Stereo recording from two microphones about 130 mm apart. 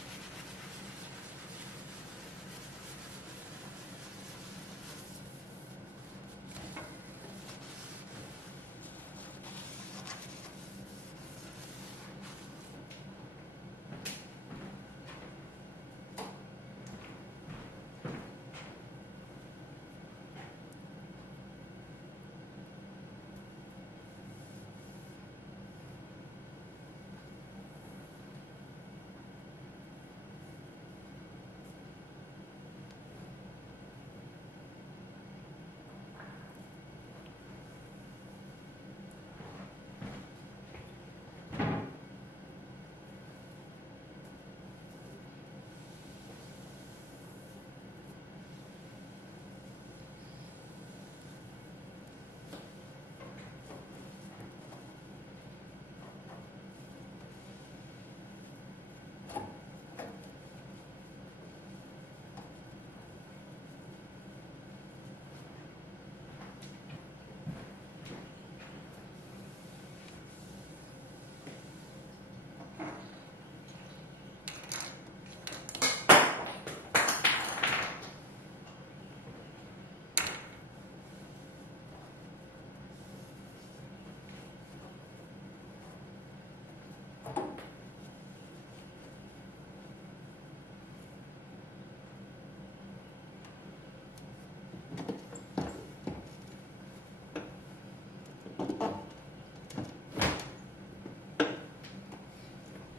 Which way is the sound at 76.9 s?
15° left (ahead or behind).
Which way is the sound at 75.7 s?
15° right (ahead or behind).